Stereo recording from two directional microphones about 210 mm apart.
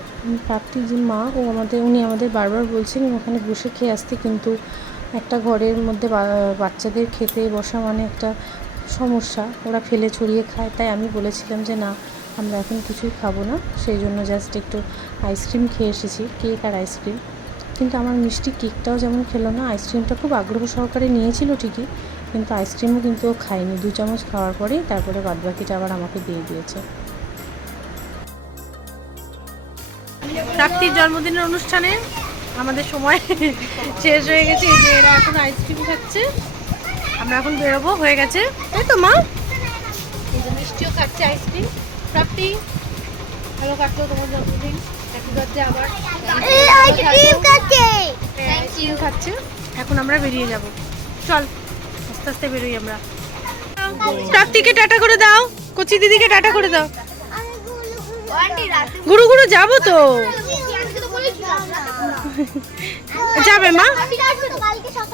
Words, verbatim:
প্রাপ্তির যে মা ও আমাদের উনি আমাদের বারবার বলছেন ওখানে বসে খেয়ে আসতে, কিন্তু একটা ঘরের মধ্যে বাচ্চাদের খেতে বসা মানে একটা সমস্যা, ওরা ফেলে ছড়িয়ে খায়। তাই আমি বলেছিলাম যে না, আমরা এখন কিছুই খাবো না, সেই জন্য জাস্ট একটু আইসক্রিম খেয়ে এসেছি, কেক আর আইসক্রিম। কিন্তু আমার মিষ্টি কেকটাও যেমন খেলো না, আইসক্রিমটা খুব আগ্রহ সহকারে নিয়েছিল ঠিকই, কিন্তু আইসক্রিমও কিন্তু ও খায়নি। দু চামচ খাওয়ার পরেই তারপরে বাদবাকিটা আবার আমাকে দিয়ে দিয়েছে। প্রাপ্তির জন্মদিনের অনুষ্ঠানে আমাদের সময় শেষ হয়ে গেছে, এই যে এরা এখন আইসক্রিম খাচ্ছে, আমরা এখন বেরোবো, হয়ে গেছে তাই তো মা? এই যে মিষ্টিও খাচ্ছে আইসক্রিম। প্রাপ্তি ভালো কাটলো তোমার জন্মদিন, হ্যাপি বার্থডে। আবার আইসক্রিম খাচ্ছে। এখন আমরা বেরিয়ে যাব, চল আস্তে আস্তে বেরোই আমরা। প্রাপ্তিকে টাটা করে দাও, কচি দিদিকে টাটা করে দাও। গুরু গুরু যাবো তো, যাবে মা?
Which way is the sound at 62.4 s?
Centre (ahead or behind).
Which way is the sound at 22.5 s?
20° right (ahead or behind).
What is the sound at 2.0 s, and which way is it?
Speech, 20° right (ahead or behind).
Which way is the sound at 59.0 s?
5° left (ahead or behind).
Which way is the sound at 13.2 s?
15° right (ahead or behind).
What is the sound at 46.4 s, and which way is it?
A child's voice, 15° left (ahead or behind).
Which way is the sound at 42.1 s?
35° right (ahead or behind).